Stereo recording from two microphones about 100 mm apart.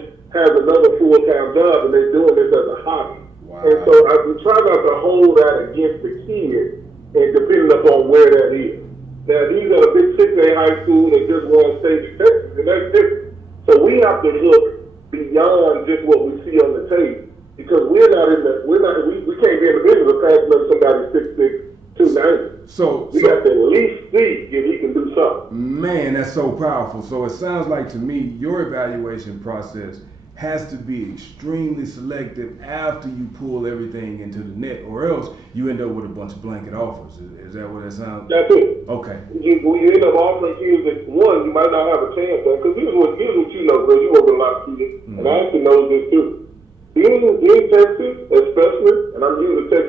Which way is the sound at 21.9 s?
40° right (ahead or behind).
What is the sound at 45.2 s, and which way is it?
Speech, 40° right (ahead or behind).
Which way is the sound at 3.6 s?
40° right (ahead or behind).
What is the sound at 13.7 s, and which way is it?
A man's voice, 35° right (ahead or behind).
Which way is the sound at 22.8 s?
40° right (ahead or behind).